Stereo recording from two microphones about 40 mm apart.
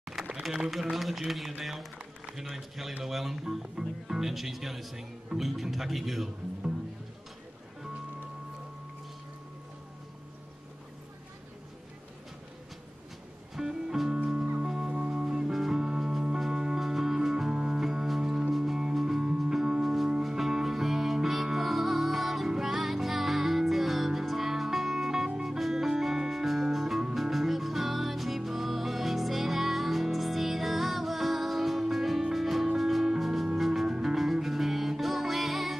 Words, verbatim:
Okay, we've got another junior now. Her name's Kelly Llewellyn, and she's going to sing Blue Kentucky Girl.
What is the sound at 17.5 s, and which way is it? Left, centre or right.
Music, right.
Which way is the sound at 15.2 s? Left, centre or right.
Centre.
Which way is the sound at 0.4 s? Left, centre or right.
Centre.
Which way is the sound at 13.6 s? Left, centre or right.
Centre.